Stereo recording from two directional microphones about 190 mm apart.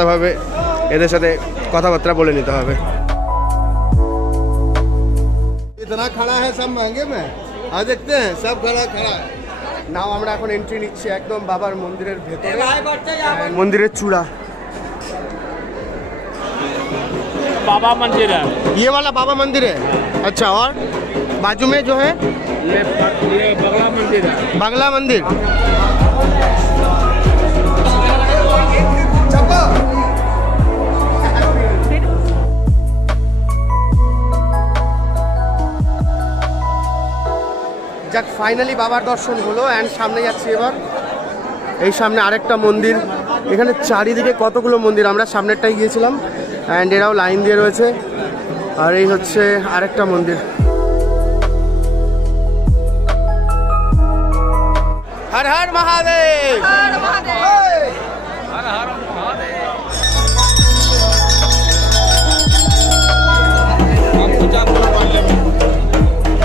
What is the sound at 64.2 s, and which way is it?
Music, 35° left (ahead or behind).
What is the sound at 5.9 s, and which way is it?
A man's voice, 20° right (ahead or behind).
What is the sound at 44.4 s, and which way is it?
A man's voice, 15° left (ahead or behind).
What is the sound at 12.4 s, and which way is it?
A man's voice, 45° left (ahead or behind).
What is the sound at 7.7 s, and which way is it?
A man's voice, 5° right (ahead or behind).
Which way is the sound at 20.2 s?
5° left (ahead or behind).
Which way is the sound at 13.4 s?
5° left (ahead or behind).